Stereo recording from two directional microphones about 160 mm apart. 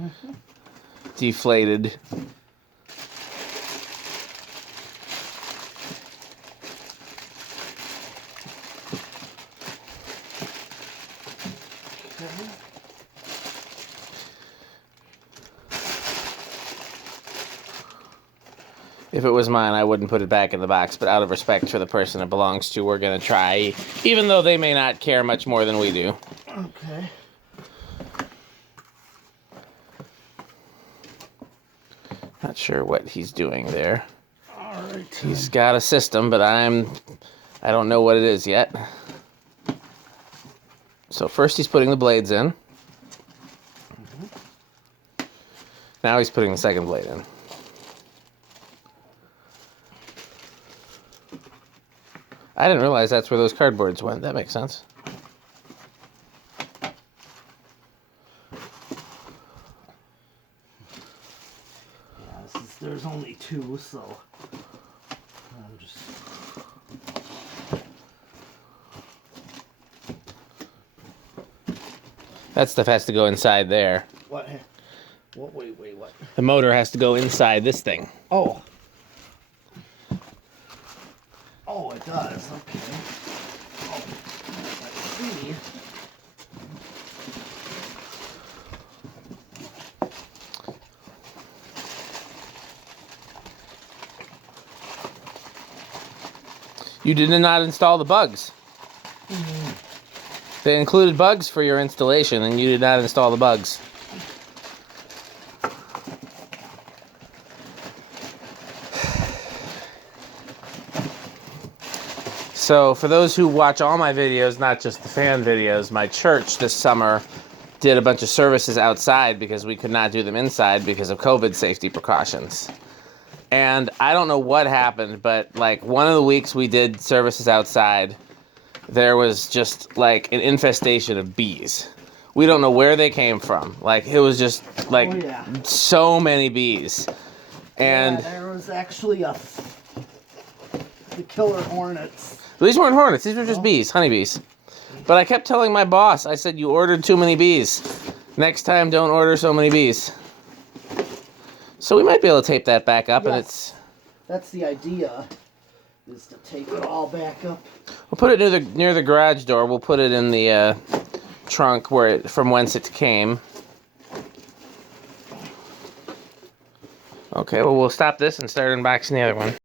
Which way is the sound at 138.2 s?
5° right (ahead or behind).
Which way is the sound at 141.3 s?
5° left (ahead or behind).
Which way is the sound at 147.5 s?
20° right (ahead or behind).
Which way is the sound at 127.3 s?
45° right (ahead or behind).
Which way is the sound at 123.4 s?
30° right (ahead or behind).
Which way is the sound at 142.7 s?
25° right (ahead or behind).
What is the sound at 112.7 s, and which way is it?
Speech, 35° right (ahead or behind).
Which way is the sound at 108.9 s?
25° right (ahead or behind).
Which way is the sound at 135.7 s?
40° right (ahead or behind).